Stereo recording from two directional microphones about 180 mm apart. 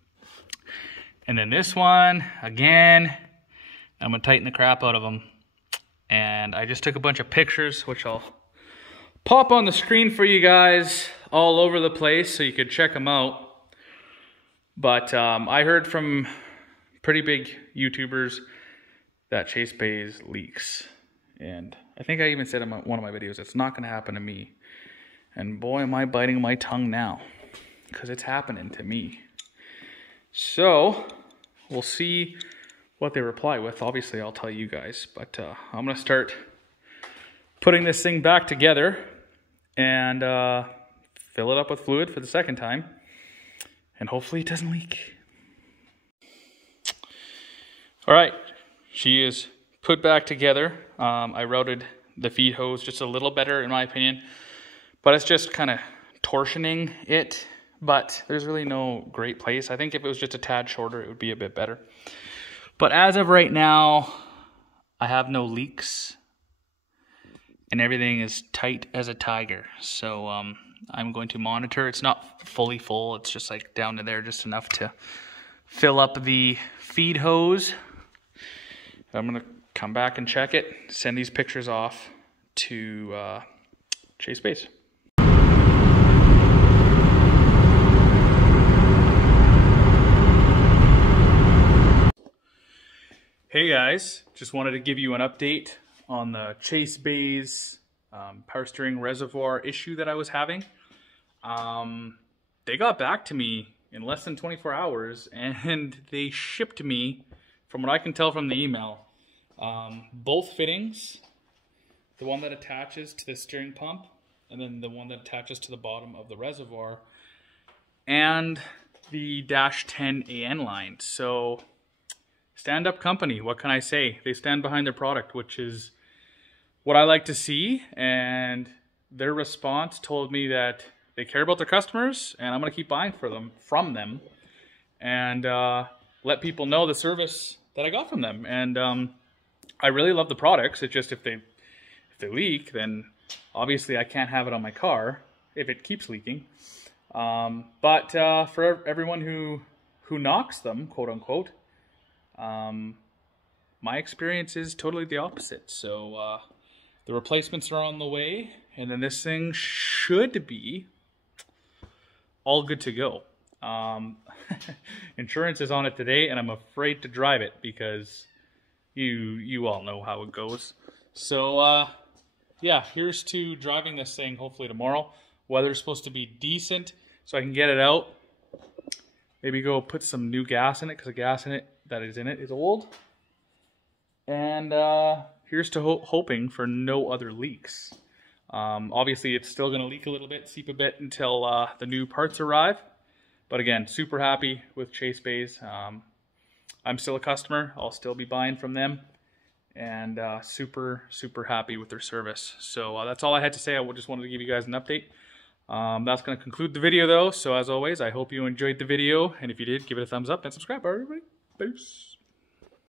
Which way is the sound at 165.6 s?
10° left (ahead or behind).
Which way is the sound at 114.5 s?
40° right (ahead or behind).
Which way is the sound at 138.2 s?
Centre (ahead or behind).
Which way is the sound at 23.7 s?
15° left (ahead or behind).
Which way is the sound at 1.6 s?
15° right (ahead or behind).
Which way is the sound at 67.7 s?
5° left (ahead or behind).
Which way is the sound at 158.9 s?
5° left (ahead or behind).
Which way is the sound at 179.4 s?
10° left (ahead or behind).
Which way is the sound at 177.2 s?
5° right (ahead or behind).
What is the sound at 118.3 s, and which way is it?
Speech, centre (ahead or behind).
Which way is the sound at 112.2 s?
55° right (ahead or behind).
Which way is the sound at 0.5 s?
10° right (ahead or behind).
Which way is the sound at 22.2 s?
15° left (ahead or behind).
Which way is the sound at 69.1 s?
35° right (ahead or behind).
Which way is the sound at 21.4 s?
5° right (ahead or behind).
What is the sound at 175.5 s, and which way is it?
Speech, 20° right (ahead or behind).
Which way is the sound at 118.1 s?
Centre (ahead or behind).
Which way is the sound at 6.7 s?
15° right (ahead or behind).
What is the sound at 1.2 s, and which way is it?
Speech, 35° right (ahead or behind).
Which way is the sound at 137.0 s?
35° right (ahead or behind).